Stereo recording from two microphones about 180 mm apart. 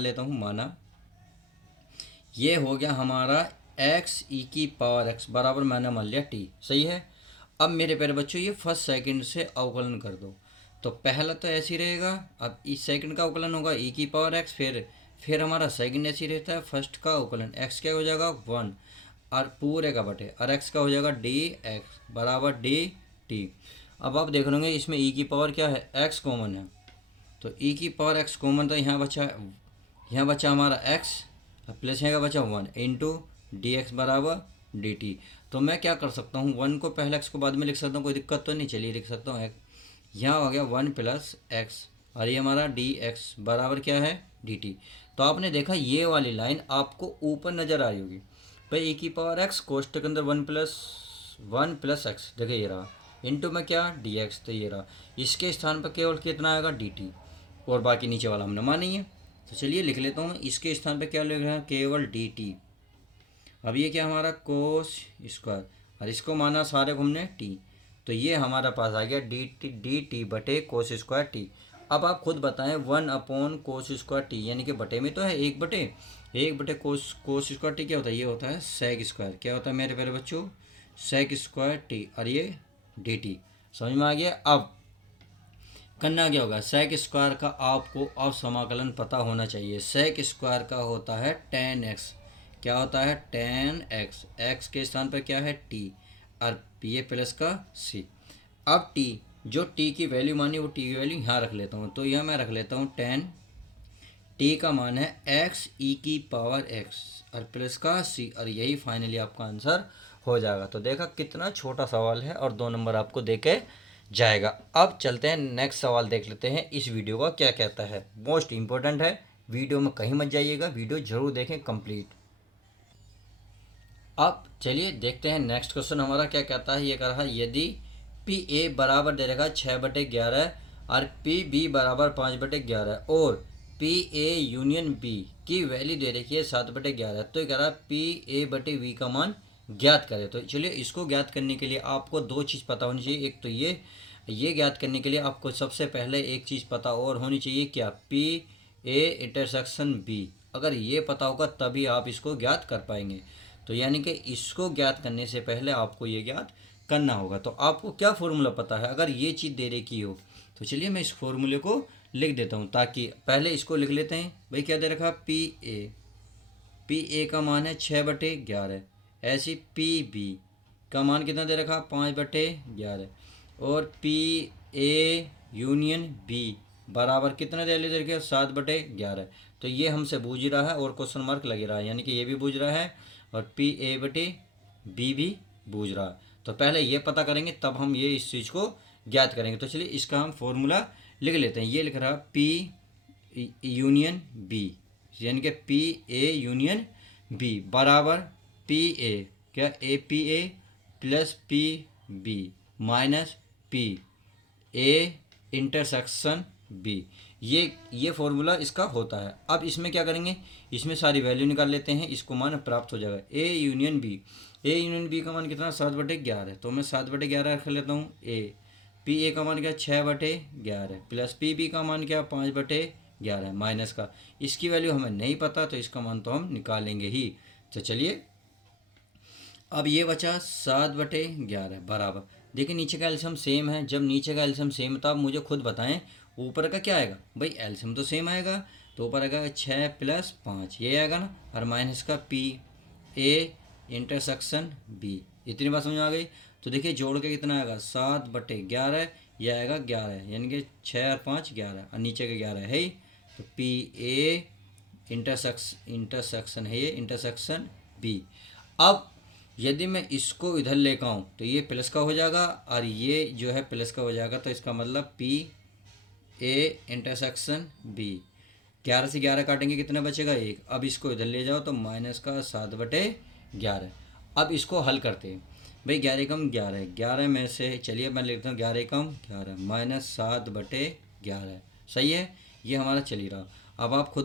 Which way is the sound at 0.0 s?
40° left (ahead or behind).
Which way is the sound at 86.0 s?
40° left (ahead or behind).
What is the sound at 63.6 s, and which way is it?
Speech, 50° left (ahead or behind).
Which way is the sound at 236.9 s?
40° left (ahead or behind).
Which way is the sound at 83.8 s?
35° left (ahead or behind).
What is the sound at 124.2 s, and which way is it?
Speech, 30° left (ahead or behind).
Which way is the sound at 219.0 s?
40° left (ahead or behind).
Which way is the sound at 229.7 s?
45° left (ahead or behind).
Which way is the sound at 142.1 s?
35° left (ahead or behind).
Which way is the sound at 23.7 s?
35° left (ahead or behind).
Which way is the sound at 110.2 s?
20° left (ahead or behind).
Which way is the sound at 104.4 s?
40° left (ahead or behind).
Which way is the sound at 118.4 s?
15° left (ahead or behind).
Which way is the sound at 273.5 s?
35° left (ahead or behind).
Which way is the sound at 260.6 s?
35° left (ahead or behind).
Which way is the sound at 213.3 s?
40° left (ahead or behind).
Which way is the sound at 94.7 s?
45° left (ahead or behind).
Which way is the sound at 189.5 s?
35° left (ahead or behind).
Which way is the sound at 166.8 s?
45° left (ahead or behind).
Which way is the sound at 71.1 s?
15° left (ahead or behind).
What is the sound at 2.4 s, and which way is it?
Speech, 40° left (ahead or behind).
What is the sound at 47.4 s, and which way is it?
Speech, 30° left (ahead or behind).